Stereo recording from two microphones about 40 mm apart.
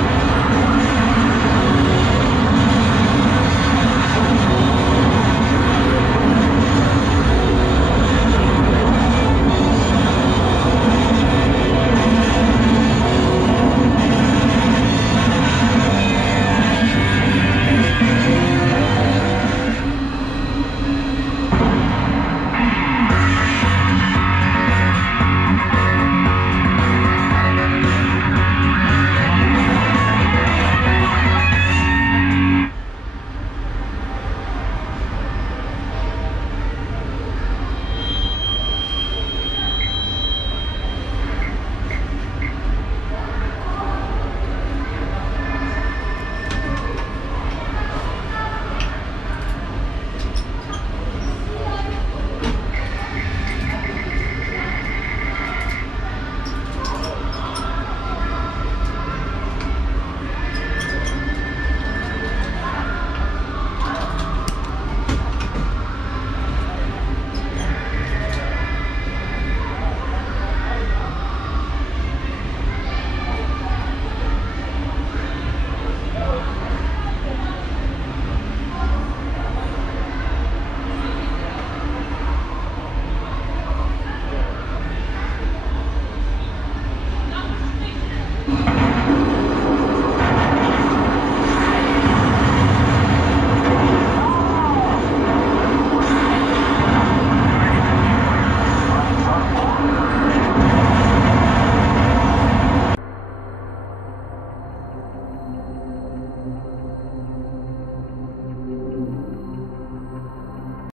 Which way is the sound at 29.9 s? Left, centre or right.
Left.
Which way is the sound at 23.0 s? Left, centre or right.
Left.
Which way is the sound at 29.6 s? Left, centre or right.
Left.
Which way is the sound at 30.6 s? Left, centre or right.
Left.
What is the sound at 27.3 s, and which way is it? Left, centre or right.
Music, left.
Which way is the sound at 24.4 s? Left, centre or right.
Left.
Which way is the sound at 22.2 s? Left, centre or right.
Left.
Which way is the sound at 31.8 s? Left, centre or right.
Left.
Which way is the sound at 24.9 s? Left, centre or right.
Left.